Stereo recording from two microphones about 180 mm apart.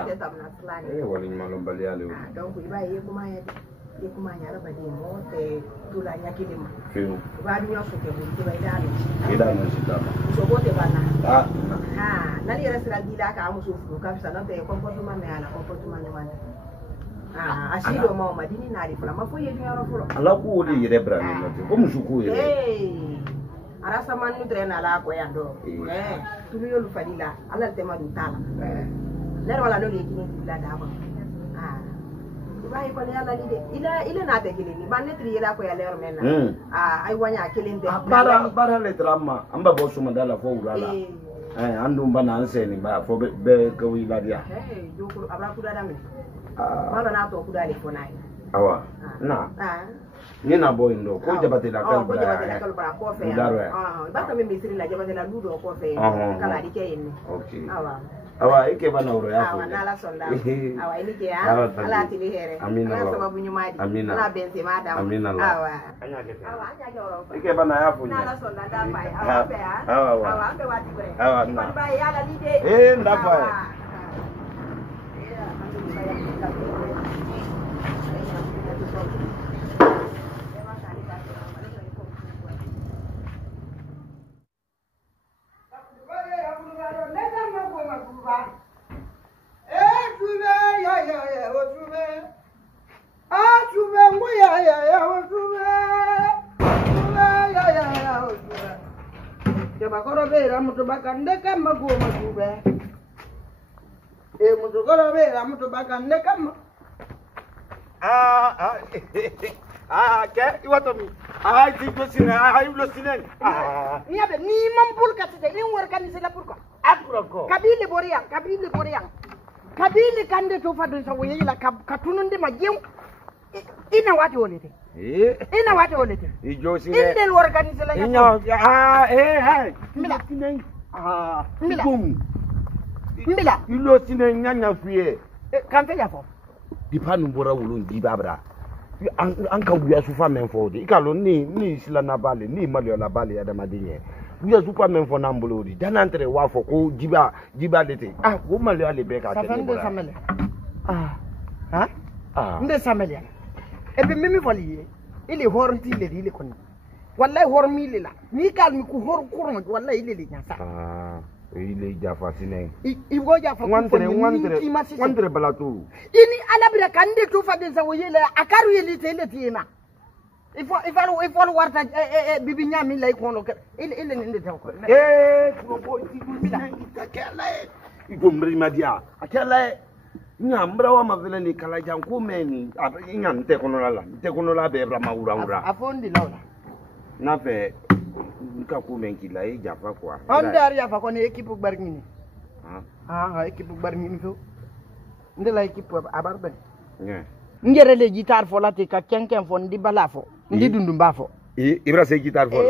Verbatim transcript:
Eh, wali nyuma lombali yale. Donc il va y comment il comment il y a pas de mots et tout la nya kilima. Film. Va bien faut que vous va idalo. Idalo sitama. So bote bana. Ah. Ah, nani restaurant dila ka amu sufu ka fisa na te comportement me ala comportement wanda. Ah, ashido mama madini na ri fula mafo yedu yaro fula. Ala ku odi yere bra ni no. Ko musuku yere. Eh. Arasa manu trena la ko yando. Eh. Tumi yolu fadila ala tema du tala. Eh. Nero wala lolo yekini dila daba. Ah. Ibai ko yalla lide. Ila ila na te kilini. Banne tri yela ko yalla mena. Ah, ai wanya kilinde. Bara bara le drama. Amba bo suma dala fo urala. Eh, andu mbana anseni ba fo be ko wi ladia. Eh, joko abra ku dada me. Ah. Mala na to ku dali fo nai. Awa. Na. Ah. Ni na boy ndo ko jabate la kalba. Ko jabate la kalba ko fe. Ah, ba ka me misiri la jabate la ludo ko fe. Kala dike yin. Okay. Awa. Awa ike bana uro yako. Awa nala sonda. Awa ilike ya. Ala tili here. Amina. Ala sababu nyumadi. Amina. Ala benzi madam. Amina. Awa. Anya kete. Awa anya joro. Ike bana yafu nya. Nala sonda ndapa. Awa pe ya. Awa. Awa ambe wati kure. Awa na. Ba yala lide. Eh ndapa. Bakande kama go matube e mutu koro be ra mutu bakande kama ah ah ah ke iwato mi ah ti ko sine ah iblo sine ah ni abe ni mampul ka tete ni wor kan sila pourquoi aproko kabile boriang kabile boriang kabile kande to fado sa woyi la katununde majew ina wati wolete eh ina wati wolete i josine indel organiser la nya ah eh eh mila sine ah boom mbila ilo sine nyanya fie kante yafo dipanu bora wulun di babra an ka buya sufa menfo di ikalo ni ni sila na bale ni malio la bale ya damadinye buya sufa menfo na mbolodi danantre wafo ko jiba jiba lete ah ko malio ale beka te ni bora ah ha ah nde samele e be mimi fali ile hornti le ile konni wallahi hormi le la ni kalmi ku hor kurma wallahi ile le nyasa ah ile jafa sine i go jafa ku ko ni wandre balatu ini alabira kande to fa de zawo yele akaru yele tele tina ifo ifo ifo warta bibi nyami lay kono ile ile nde taw ko eh ko ko bila ikakela igomri madia akela nyambra wa mavele ni kala janku meni nyante kono la nte kono la be bra maura ura afondi laula na fe nka ku menki la e jafa kwa andar ya fa ko ne equipe barngini ha ha equipe barngini so nde la equipe abarben ne ngere le guitar fo la te ka kenken fo ndi bala fo ndi dundu mba fo e ibra se guitar fo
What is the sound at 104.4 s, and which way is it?
Speech, 5° left (ahead or behind).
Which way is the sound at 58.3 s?
5° left (ahead or behind).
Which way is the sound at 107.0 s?
5° left (ahead or behind).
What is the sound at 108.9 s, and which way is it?
A man's voice, 5° right (ahead or behind).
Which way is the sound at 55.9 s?
5° left (ahead or behind).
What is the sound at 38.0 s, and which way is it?
A man's voice, centre (ahead or behind).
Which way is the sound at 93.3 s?
5° left (ahead or behind).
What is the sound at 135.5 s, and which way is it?
Speech, 5° left (ahead or behind).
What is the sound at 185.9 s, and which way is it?
Speech, 10° right (ahead or behind).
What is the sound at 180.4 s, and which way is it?
A man's voice, 10° left (ahead or behind).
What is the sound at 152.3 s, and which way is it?
A man's voice, 5° left (ahead or behind).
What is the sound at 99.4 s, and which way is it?
Speech, centre (ahead or behind).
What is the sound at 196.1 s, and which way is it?
A man's voice, 5° right (ahead or behind).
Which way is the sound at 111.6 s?
5° left (ahead or behind).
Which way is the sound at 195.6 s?
5° left (ahead or behind).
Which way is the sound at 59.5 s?
5° right (ahead or behind).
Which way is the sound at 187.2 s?
5° left (ahead or behind).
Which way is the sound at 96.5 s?
Centre (ahead or behind).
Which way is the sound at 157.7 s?
Centre (ahead or behind).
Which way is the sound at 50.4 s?
Centre (ahead or behind).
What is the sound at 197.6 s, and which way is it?
A man's voice, 10° right (ahead or behind).